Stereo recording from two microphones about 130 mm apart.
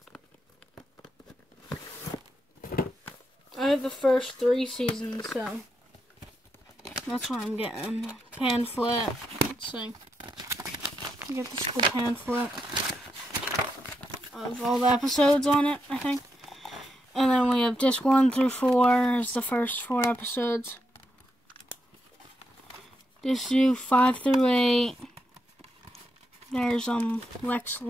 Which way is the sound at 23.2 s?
Centre (ahead or behind).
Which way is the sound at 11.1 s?
20° right (ahead or behind).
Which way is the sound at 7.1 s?
Centre (ahead or behind).